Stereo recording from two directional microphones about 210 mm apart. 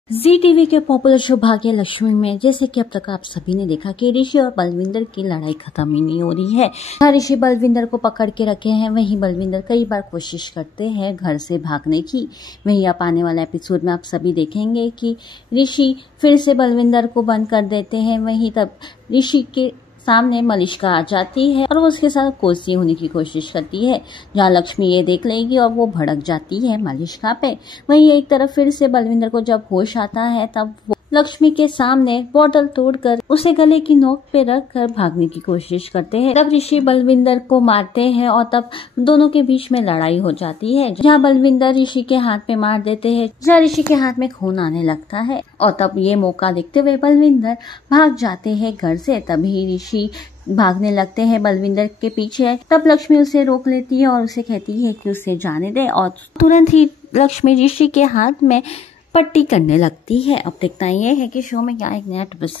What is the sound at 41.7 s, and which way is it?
A woman's voice, 25° left (ahead or behind).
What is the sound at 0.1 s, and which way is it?
A woman's voice, 30° left (ahead or behind).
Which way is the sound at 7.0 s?
15° left (ahead or behind).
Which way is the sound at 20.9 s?
25° left (ahead or behind).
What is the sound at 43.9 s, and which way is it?
A woman's voice, 15° left (ahead or behind).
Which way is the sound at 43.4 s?
5° left (ahead or behind).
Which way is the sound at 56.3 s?
35° left (ahead or behind).